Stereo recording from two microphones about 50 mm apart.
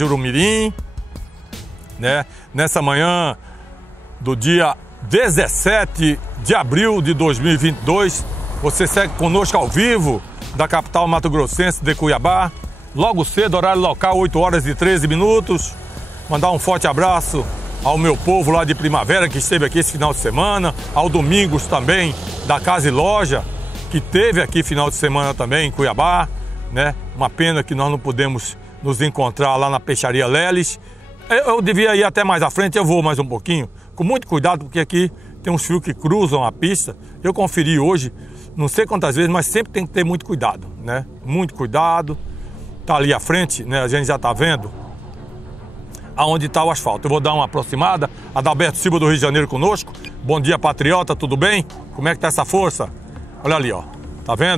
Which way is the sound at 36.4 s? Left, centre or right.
Centre.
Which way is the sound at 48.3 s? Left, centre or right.
Centre.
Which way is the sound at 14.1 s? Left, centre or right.
Centre.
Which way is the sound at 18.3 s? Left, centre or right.
Centre.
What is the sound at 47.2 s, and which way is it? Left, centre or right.
Speech, right.